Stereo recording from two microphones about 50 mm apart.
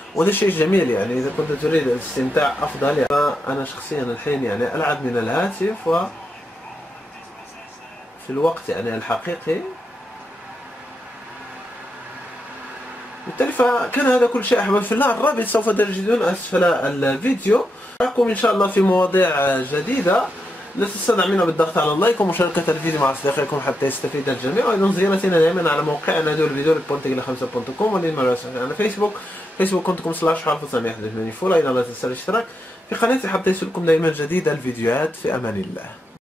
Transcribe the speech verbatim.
وهذا شيء جميل. يعني إذا كنت تريد الاستمتاع أفضل، فأنا شخصيا الحين يعني ألعب من الهاتف، وفي الوقت يعني الحقيقي. بالتالي فكان هذا كل شيء أحباب في الله. الرابط سوف تجدون أسفل الفيديو. نراكم إن شاء الله في مواضيع جديدة. لا تستطيعون بالضغط على اللايك ومشاركة الفيديو مع أصدقائكم حتى يستفيد الجميع، وأيضا زيارتنا دائما على موقعنا دول فيديو بونتيغلا خمسة دوت كوم، ولنا على فيسبوك فيسبوك دوت كوم سلاش حرف تسعمائة وواحد وثمانين فول. أيضا لا تنسوا الاشتراك في قناتي حتى يصلكم دائما جديد الفيديوهات. في أمان الله.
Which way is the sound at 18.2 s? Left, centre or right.
Left.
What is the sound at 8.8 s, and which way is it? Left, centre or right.
Speech, left.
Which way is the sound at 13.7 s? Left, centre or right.
Left.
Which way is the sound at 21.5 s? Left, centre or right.
Left.